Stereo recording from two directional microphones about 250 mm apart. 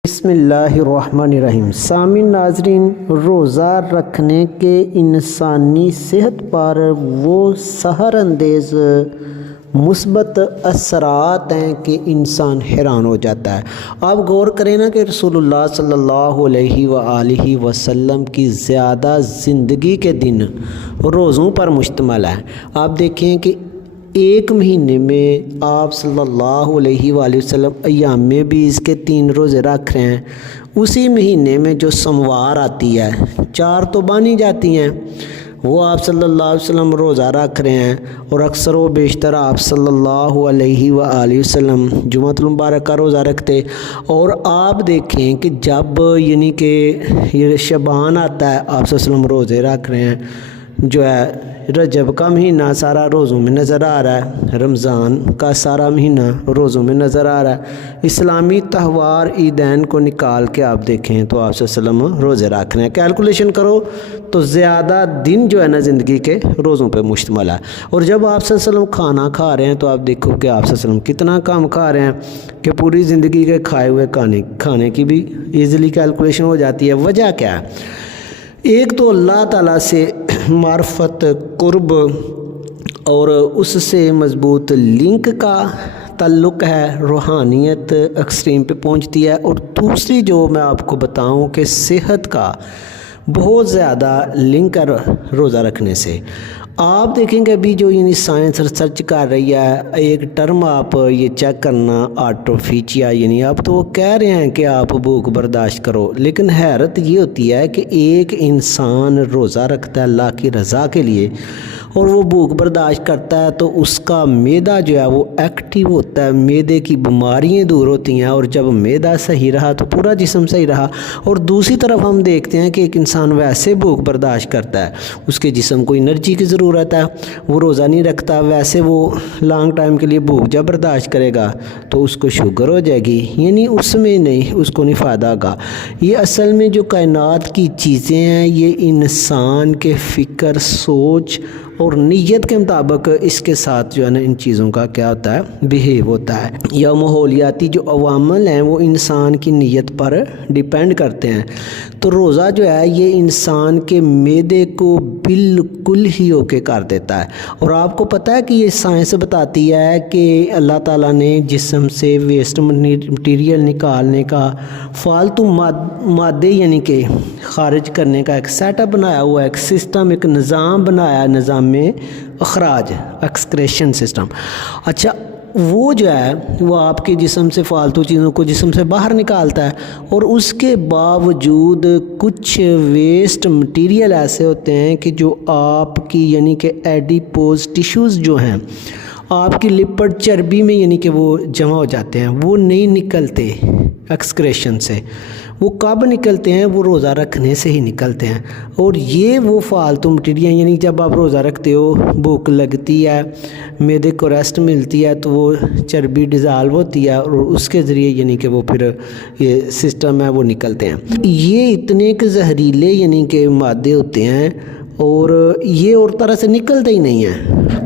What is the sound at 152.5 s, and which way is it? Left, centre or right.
A woman's voice, left.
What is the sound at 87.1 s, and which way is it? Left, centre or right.
Speech, left.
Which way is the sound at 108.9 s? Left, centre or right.
Left.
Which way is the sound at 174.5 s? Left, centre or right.
Left.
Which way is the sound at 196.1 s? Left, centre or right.
Left.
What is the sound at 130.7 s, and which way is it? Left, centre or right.
Speech, left.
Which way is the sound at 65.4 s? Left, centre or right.
Left.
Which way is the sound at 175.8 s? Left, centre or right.
Left.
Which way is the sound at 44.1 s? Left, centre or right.
Left.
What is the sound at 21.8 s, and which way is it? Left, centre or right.
A man's voice, left.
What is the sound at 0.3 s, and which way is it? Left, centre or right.
A man's voice, left.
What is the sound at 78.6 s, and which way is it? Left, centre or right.
Speech, left.